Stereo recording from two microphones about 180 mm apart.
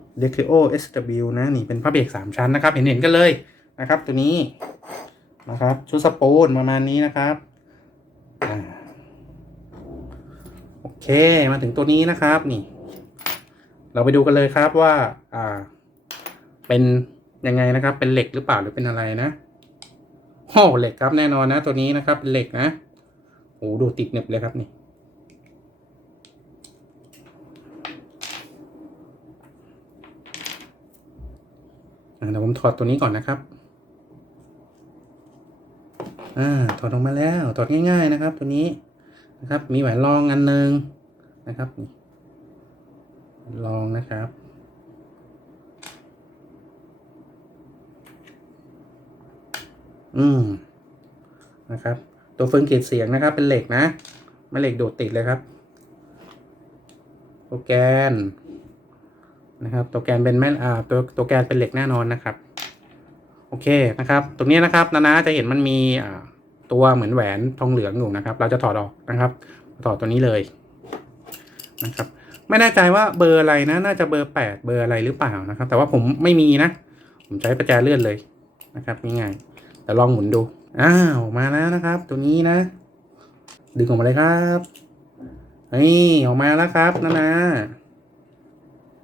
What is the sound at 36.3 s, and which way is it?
Speech, 30° right (ahead or behind).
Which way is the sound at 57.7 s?
20° right (ahead or behind).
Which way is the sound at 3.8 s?
15° left (ahead or behind).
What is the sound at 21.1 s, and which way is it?
Speech, 30° right (ahead or behind).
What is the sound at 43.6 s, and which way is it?
Speech, 30° right (ahead or behind).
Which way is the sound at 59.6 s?
5° right (ahead or behind).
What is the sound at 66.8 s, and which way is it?
Speech, 15° right (ahead or behind).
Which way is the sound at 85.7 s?
20° right (ahead or behind).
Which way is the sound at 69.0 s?
5° right (ahead or behind).